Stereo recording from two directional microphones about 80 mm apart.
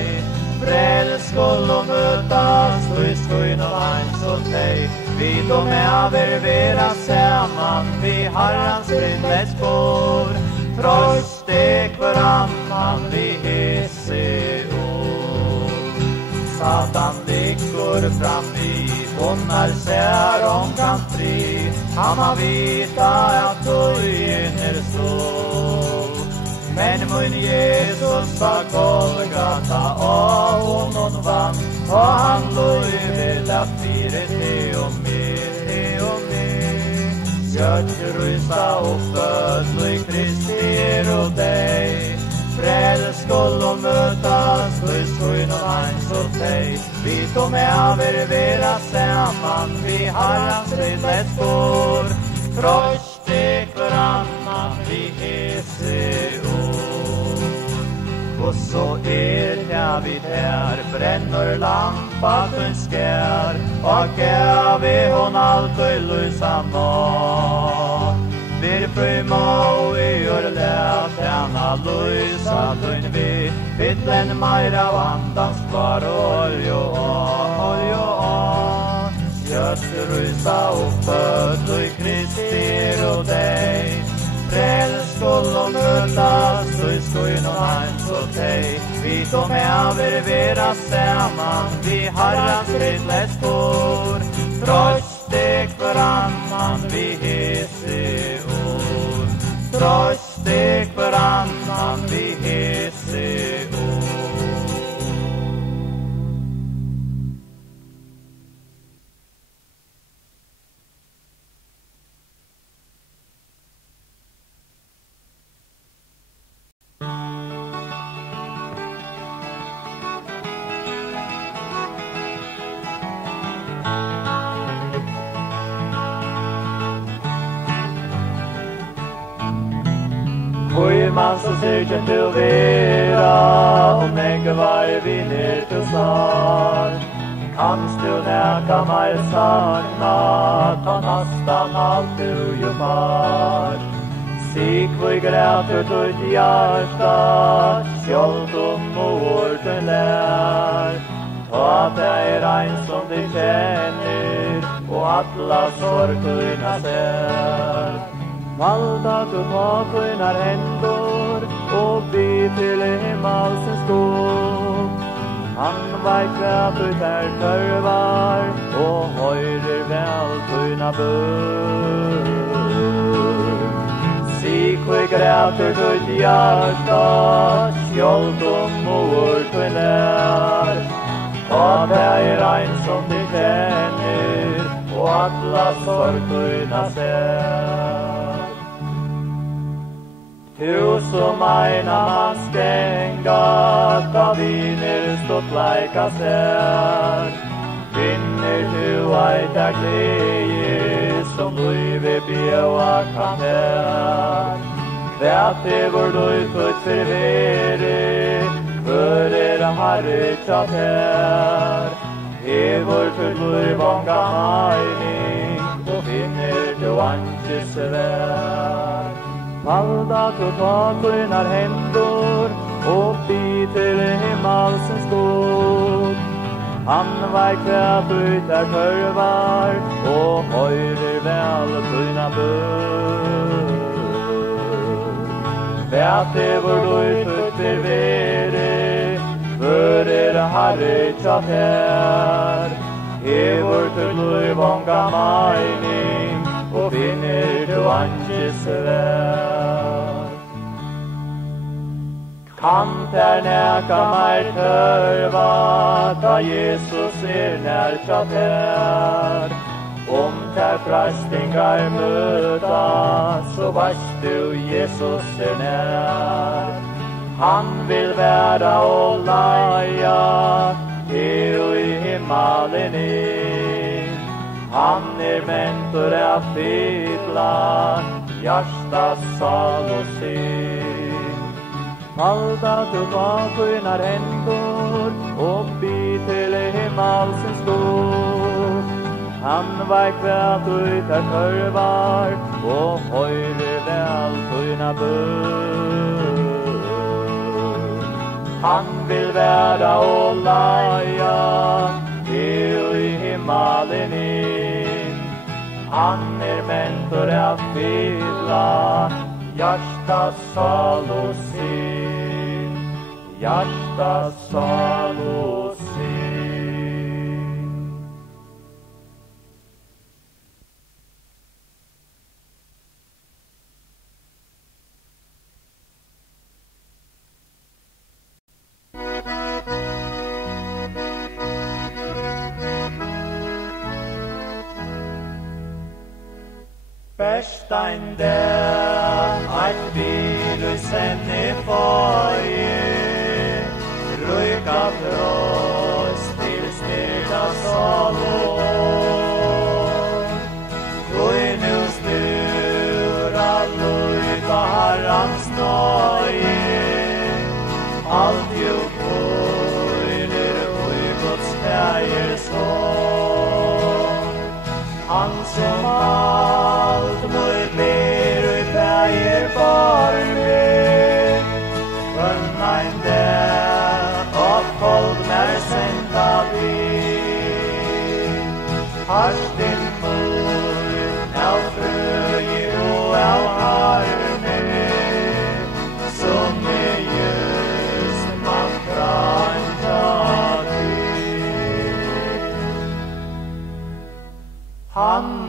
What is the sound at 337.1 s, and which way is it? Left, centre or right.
Music, left.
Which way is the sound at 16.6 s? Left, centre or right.
Left.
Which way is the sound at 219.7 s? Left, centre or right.
Left.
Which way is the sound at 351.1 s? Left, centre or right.
Left.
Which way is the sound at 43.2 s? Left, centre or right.
Left.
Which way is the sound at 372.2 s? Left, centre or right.
Left.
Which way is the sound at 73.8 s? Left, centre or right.
Left.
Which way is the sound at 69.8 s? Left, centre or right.
Left.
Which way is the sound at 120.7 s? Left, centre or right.
Left.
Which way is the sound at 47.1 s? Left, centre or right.
Left.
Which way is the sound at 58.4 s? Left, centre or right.
Left.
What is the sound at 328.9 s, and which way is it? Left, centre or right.
Accordion, left.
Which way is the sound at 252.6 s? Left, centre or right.
Left.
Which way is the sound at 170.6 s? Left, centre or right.
Left.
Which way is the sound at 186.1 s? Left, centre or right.
Left.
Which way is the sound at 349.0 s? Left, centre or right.
Left.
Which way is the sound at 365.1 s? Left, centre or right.
Left.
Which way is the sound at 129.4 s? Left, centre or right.
Left.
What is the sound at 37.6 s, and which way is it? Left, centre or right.
Music, left.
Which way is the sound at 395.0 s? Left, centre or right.
Left.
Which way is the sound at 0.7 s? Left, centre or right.
Left.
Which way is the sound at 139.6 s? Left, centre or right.
Left.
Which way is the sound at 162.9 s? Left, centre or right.
Left.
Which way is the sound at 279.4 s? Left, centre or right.
Left.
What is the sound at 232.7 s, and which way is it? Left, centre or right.
Music, left.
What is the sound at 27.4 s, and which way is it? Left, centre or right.
Music, left.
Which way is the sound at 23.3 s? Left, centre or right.
Left.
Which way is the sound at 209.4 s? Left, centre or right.
Left.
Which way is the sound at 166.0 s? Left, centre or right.
Left.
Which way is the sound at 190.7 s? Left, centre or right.
Left.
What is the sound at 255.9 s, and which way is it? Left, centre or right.
Music, left.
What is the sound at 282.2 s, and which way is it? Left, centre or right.
Music, left.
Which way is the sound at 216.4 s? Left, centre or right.
Left.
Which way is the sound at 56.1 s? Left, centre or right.
Left.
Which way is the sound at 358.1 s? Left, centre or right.
Left.